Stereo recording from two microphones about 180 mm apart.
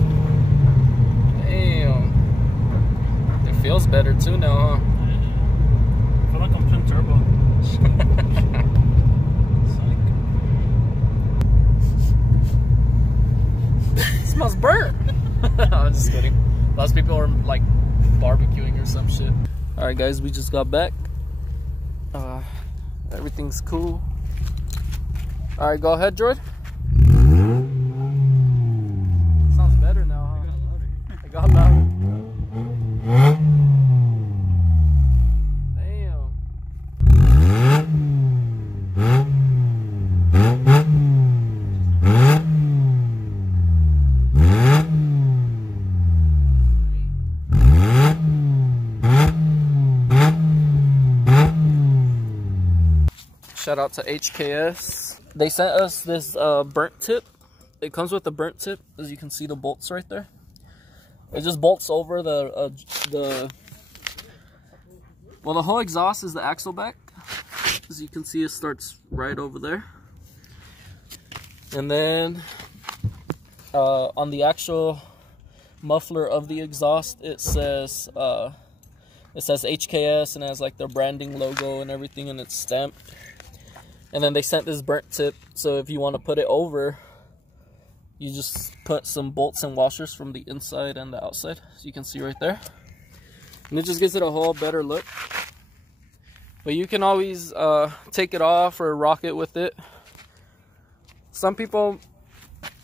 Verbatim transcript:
Damn. It feels better too now, huh? Yeah. I feel like I'm twin turbo. It smells burnt. I'm just kidding. Lots of people are like barbecuing or some shit. Alright guys, we just got back. Uh, everything's cool. Alright, go ahead, Jordan. Sounds better now, huh? It got louder. Damn. Shout out to H K S. They sent us this uh, burnt tip. It comes with a burnt tip, as you can see the bolts right there. It just bolts over the uh, the. Well, the whole exhaust is the axle back. As you can see, it starts right over there. And then uh, on the actual muffler of the exhaust, it says uh, it says H K S and it has like their branding logo and everything, and it's stamped. And then they sent this burnt tip, so if you want to put it over, you just put some bolts and washers from the inside and the outside, so you can see right there. And it just gives it a whole better look. But you can always uh, take it off or rock it with it. Some people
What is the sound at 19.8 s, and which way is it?
Speech, 15° left (ahead or behind).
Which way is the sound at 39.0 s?
5° left (ahead or behind).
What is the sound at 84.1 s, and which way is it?
Speech, 15° left (ahead or behind).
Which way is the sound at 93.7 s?
20° left (ahead or behind).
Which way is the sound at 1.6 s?
5° left (ahead or behind).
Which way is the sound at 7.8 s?
10° left (ahead or behind).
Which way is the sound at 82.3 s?
30° left (ahead or behind).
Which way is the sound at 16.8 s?
15° left (ahead or behind).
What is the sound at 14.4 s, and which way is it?
Speech, 10° left (ahead or behind).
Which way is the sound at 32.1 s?
5° left (ahead or behind).